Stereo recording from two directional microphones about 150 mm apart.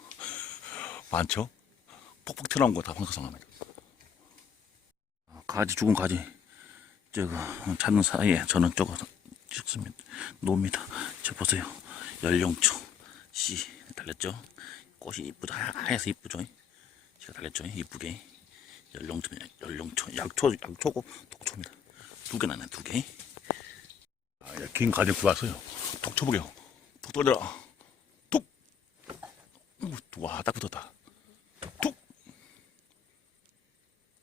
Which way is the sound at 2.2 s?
5° left (ahead or behind).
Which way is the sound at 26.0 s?
10° left (ahead or behind).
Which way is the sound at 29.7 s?
10° left (ahead or behind).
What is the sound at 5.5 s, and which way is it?
Speech, 20° right (ahead or behind).